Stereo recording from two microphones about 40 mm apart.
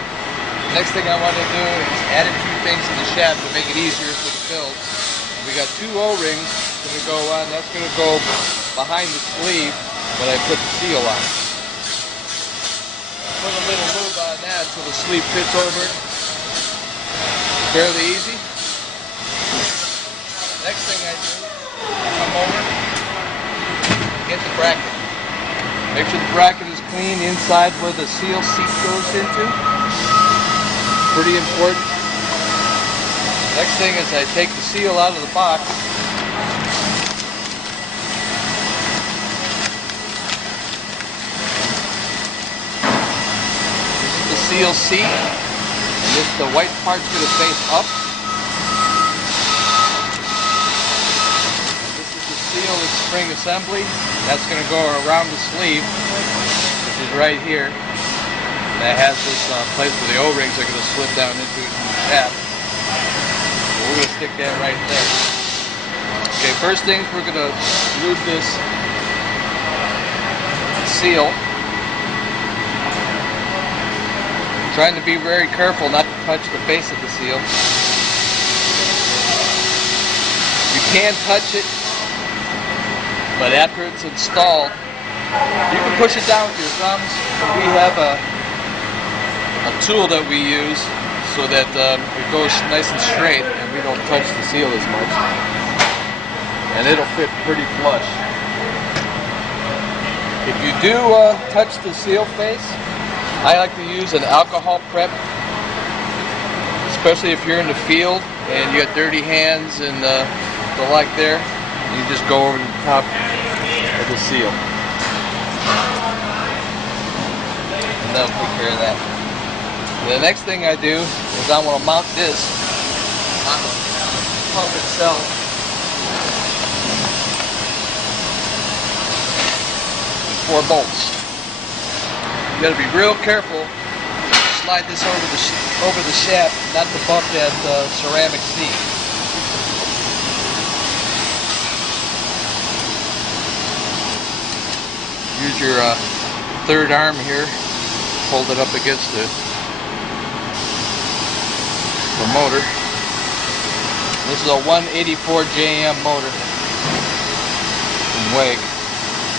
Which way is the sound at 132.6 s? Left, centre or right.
Right.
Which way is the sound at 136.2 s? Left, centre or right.
Centre.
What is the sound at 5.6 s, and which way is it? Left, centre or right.
Speech, centre.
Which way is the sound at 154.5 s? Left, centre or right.
Centre.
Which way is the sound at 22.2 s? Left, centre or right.
Centre.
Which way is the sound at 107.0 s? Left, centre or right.
Centre.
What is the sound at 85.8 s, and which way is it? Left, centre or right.
Speech, centre.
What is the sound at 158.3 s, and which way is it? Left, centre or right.
Speech, centre.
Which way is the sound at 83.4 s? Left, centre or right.
Centre.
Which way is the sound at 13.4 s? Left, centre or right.
Centre.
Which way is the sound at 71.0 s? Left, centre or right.
Centre.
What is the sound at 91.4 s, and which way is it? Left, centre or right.
Speech, right.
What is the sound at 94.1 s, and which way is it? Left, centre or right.
Speech, right.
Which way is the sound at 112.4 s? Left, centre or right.
Right.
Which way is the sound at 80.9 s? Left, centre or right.
Centre.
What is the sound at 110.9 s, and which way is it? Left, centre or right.
Speech, centre.